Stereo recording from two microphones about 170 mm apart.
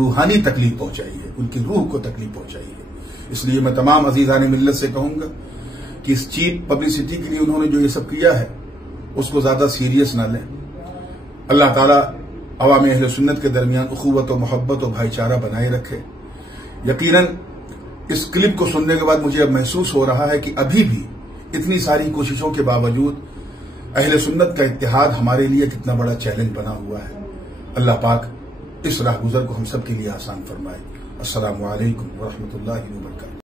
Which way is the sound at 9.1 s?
30° right (ahead or behind).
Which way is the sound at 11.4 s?
20° right (ahead or behind).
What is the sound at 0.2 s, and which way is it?
A man's voice, 20° right (ahead or behind).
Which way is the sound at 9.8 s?
20° right (ahead or behind).